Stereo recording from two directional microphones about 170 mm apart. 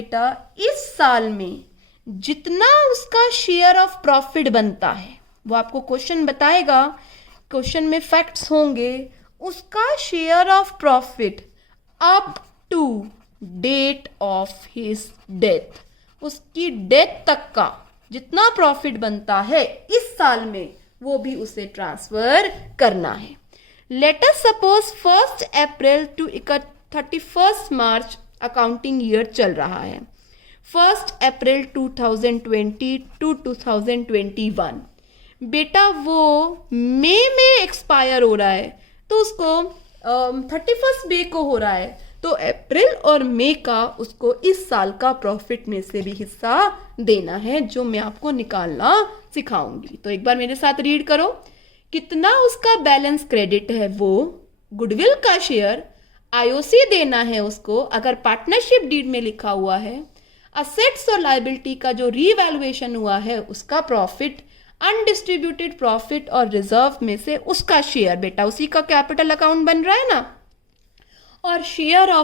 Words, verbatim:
बेटा इस साल में जितना उसका शेयर ऑफ प्रॉफिट बनता है, वो आपको क्वेश्चन बताएगा, क्वेश्चन में फैक्ट्स होंगे, उसका share of profit up to date of his death, उसकी डेथ तक का जितना प्रॉफिट बनता है इस साल में वो भी उसे ट्रांसफर करना है। Let us suppose first April to thirty first March accounting year चल रहा है, first April two thousand twenty two two thousand twenty one. बेटा वो मई में एक्सपायर हो रहा है तो उसको थर्टी फर्स्ट मई को हो रहा है, तो अप्रैल और मई का उसको इस साल का प्रॉफिट में से भी हिस्सा देना है, जो मैं आपको निकालना सिखाऊंगी। तो एक बार मेरे साथ रीड करो, कितना उसका बैलेंस क्रेडिट है वो गुडविल का शेयर, आईओसी देना है उसको अगर पार्टनरशिप डीड में लिखा हुआ है, असेट्स और लायबिलिटी का जो रीवैल्यूएशन हुआ है उसका प्रॉफिट, अनडिस्ट्रीब्यूटेड प्रॉफिट और रिजर्व में से उसका शेयर, बेटा उसी का कैपिटल अकाउंट बन रहा है ना, और शेयर ऑफ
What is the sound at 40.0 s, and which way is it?
A woman's voice, 20° left (ahead or behind).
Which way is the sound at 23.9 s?
45° left (ahead or behind).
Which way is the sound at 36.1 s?
45° left (ahead or behind).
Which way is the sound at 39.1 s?
40° left (ahead or behind).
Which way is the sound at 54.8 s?
40° left (ahead or behind).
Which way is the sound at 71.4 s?
40° left (ahead or behind).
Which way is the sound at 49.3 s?
40° left (ahead or behind).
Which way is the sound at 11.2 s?
20° left (ahead or behind).